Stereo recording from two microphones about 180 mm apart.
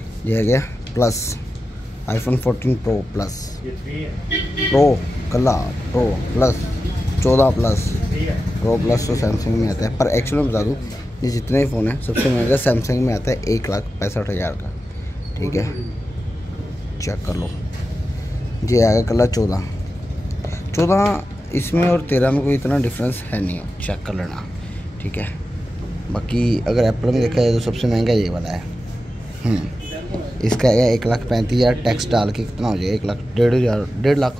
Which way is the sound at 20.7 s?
15° left (ahead or behind).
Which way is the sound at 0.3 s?
15° left (ahead or behind).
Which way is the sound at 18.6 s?
20° left (ahead or behind).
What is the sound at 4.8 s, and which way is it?
Speech, 15° left (ahead or behind).